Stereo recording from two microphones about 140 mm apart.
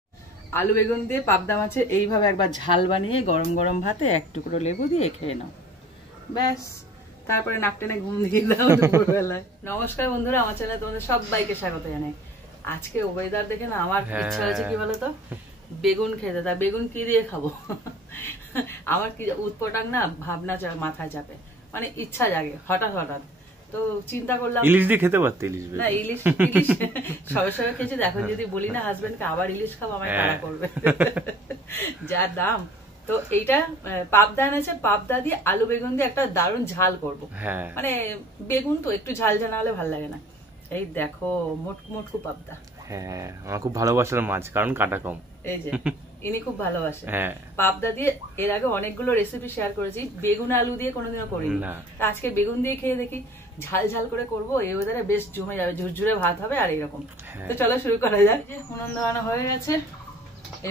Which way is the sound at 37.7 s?
15° left (ahead or behind).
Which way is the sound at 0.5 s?
15° left (ahead or behind).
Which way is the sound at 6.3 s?
25° left (ahead or behind).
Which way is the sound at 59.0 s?
20° left (ahead or behind).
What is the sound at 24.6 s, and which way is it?
Speech, 15° right (ahead or behind).